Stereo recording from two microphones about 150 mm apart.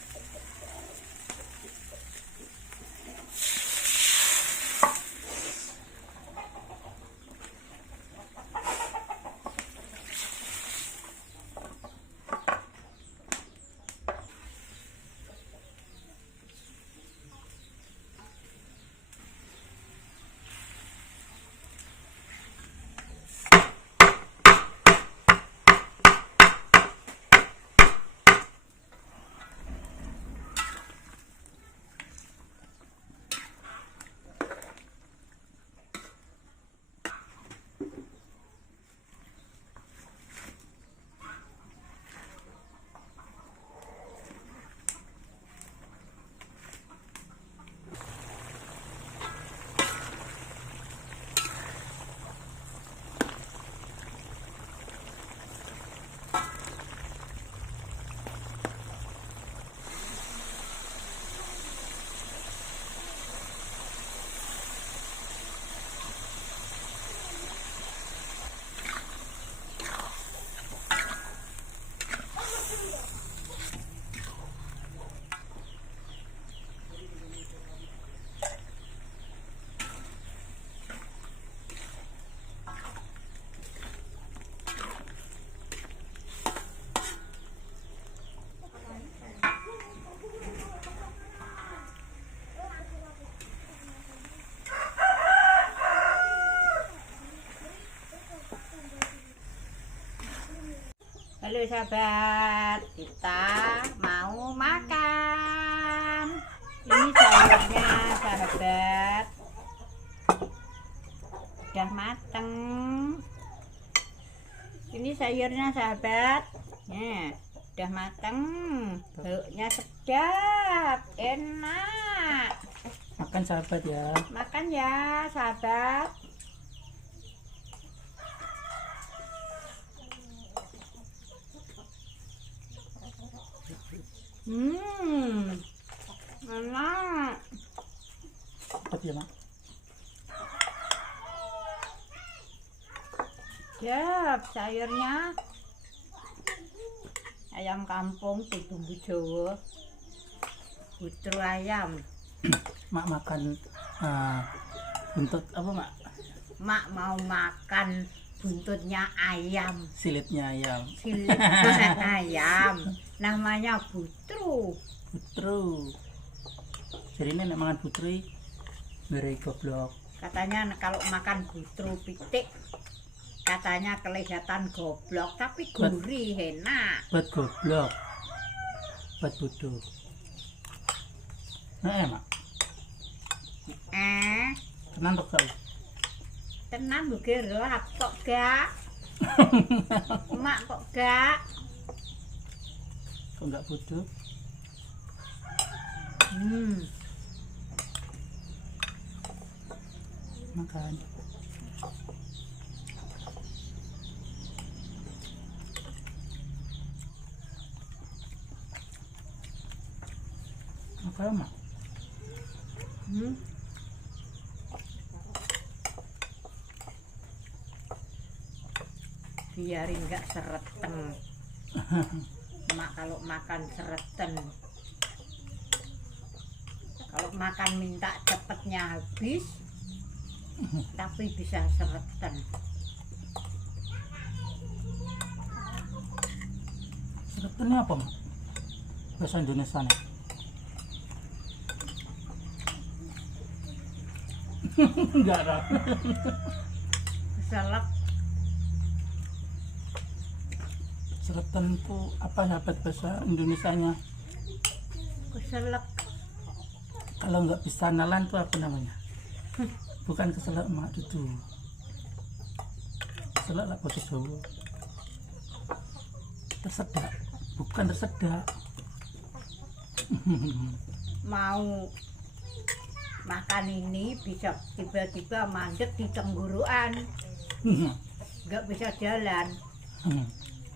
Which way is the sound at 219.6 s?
Centre (ahead or behind).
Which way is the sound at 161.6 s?
Centre (ahead or behind).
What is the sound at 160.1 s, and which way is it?
Speech, 40° left (ahead or behind).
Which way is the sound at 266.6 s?
20° left (ahead or behind).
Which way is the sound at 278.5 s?
Centre (ahead or behind).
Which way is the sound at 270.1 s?
25° left (ahead or behind).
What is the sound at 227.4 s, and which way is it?
Speech, 5° right (ahead or behind).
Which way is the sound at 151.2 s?
Centre (ahead or behind).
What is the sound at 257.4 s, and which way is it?
Speech, 30° left (ahead or behind).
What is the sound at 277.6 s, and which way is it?
Speech, 35° left (ahead or behind).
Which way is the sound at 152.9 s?
30° left (ahead or behind).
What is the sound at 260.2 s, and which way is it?
Speech, 30° left (ahead or behind).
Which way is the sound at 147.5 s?
5° right (ahead or behind).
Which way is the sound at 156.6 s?
Centre (ahead or behind).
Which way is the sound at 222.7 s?
Centre (ahead or behind).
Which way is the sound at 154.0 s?
25° left (ahead or behind).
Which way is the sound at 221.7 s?
35° left (ahead or behind).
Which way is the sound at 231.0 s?
Centre (ahead or behind).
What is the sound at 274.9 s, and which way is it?
Speech, centre (ahead or behind).